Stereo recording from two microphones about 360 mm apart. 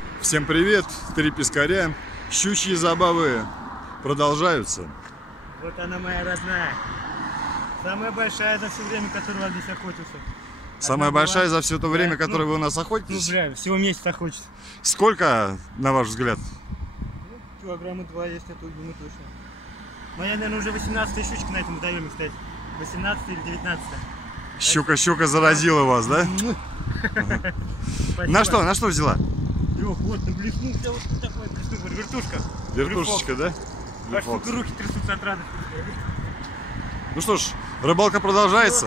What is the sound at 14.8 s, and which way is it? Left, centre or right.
Speech, centre.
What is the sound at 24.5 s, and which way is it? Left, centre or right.
Speech, centre.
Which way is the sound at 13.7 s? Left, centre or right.
Centre.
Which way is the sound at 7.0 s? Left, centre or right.
Right.